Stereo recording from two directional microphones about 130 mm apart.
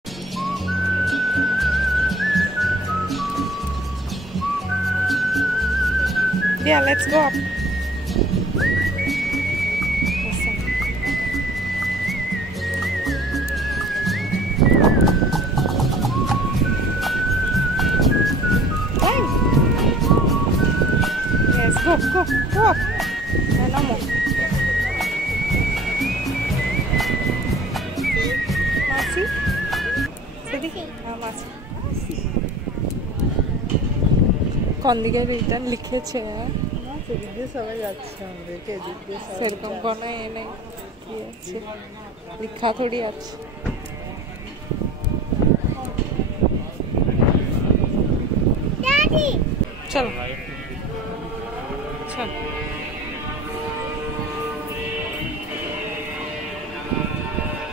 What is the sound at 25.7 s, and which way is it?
Music, centre (ahead or behind).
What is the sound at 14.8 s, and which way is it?
Music, centre (ahead or behind).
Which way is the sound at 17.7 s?
Centre (ahead or behind).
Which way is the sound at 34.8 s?
30° right (ahead or behind).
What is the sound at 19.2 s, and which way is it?
Music, centre (ahead or behind).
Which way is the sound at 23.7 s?
Centre (ahead or behind).